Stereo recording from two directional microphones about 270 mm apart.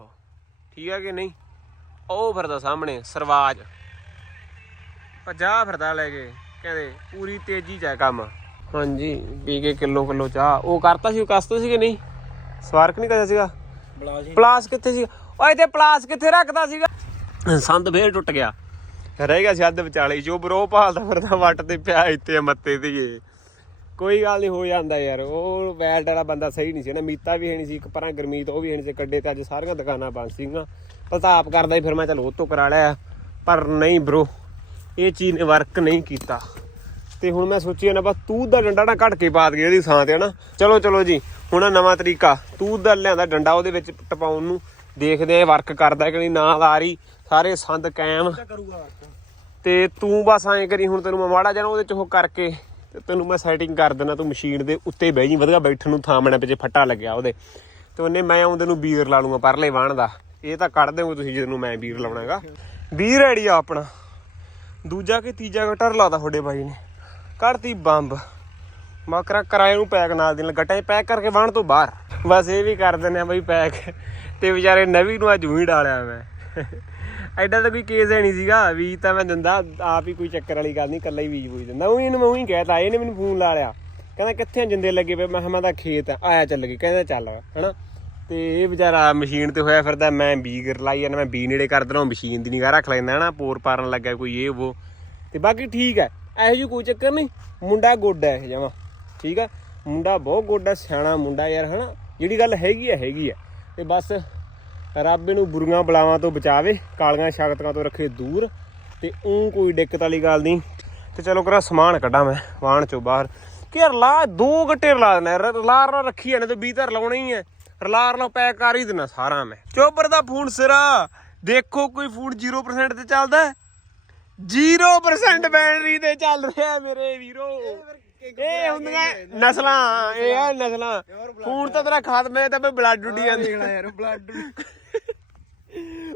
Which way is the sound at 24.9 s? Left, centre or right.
Centre.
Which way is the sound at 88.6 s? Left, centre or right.
Centre.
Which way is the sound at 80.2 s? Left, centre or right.
Centre.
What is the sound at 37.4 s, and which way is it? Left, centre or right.
Speech, centre.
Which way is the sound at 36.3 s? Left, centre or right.
Centre.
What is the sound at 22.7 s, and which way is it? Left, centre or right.
Speech, centre.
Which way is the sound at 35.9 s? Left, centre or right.
Centre.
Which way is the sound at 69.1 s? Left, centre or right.
Centre.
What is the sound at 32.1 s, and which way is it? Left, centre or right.
Speech, centre.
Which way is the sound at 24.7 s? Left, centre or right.
Left.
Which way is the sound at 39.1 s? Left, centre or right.
Centre.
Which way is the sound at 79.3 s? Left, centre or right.
Centre.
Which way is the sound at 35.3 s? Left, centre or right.
Centre.